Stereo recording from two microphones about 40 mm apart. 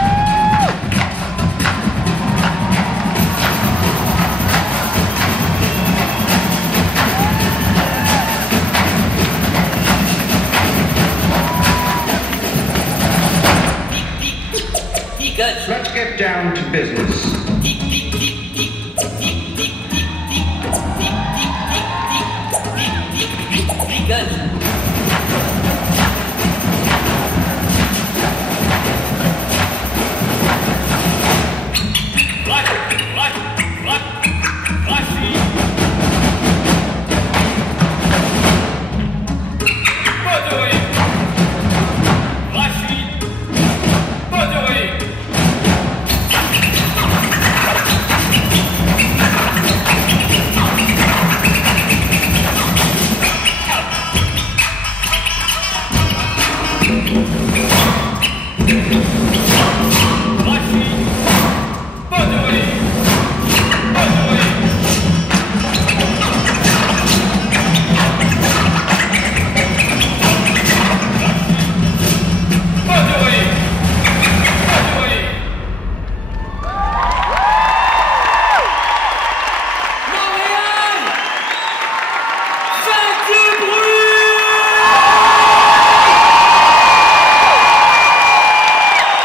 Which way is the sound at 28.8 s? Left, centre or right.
Left.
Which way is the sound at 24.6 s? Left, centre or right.
Left.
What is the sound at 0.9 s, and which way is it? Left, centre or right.
Music, left.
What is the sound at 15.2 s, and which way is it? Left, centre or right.
Music, left.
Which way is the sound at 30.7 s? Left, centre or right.
Left.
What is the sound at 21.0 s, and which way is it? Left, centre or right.
Music, left.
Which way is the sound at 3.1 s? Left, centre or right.
Left.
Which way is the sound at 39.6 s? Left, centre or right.
Left.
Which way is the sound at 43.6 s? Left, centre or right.
Left.